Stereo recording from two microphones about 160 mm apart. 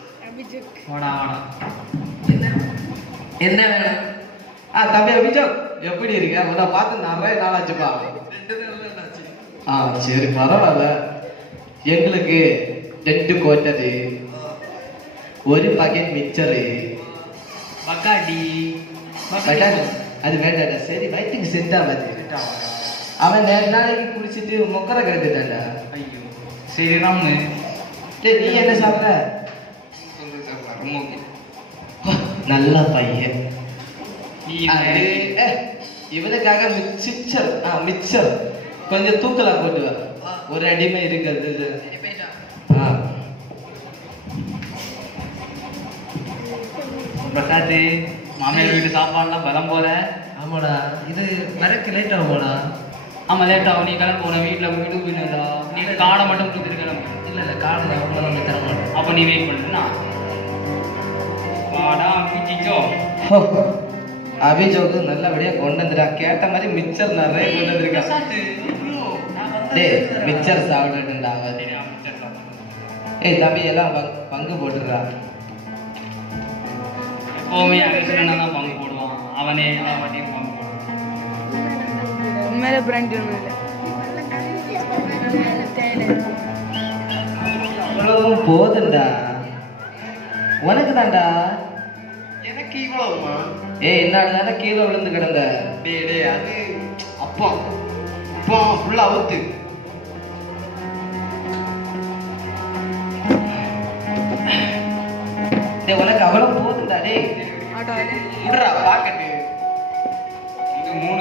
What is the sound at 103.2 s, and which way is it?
Music, 40° left (ahead or behind).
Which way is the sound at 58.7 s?
45° left (ahead or behind).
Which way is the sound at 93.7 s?
40° left (ahead or behind).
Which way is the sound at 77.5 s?
35° left (ahead or behind).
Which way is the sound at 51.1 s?
35° left (ahead or behind).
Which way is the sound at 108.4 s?
40° left (ahead or behind).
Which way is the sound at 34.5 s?
35° left (ahead or behind).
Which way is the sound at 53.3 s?
40° left (ahead or behind).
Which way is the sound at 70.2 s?
40° left (ahead or behind).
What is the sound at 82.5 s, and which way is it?
Speech, 10° right (ahead or behind).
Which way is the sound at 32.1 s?
35° left (ahead or behind).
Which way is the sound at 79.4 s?
45° left (ahead or behind).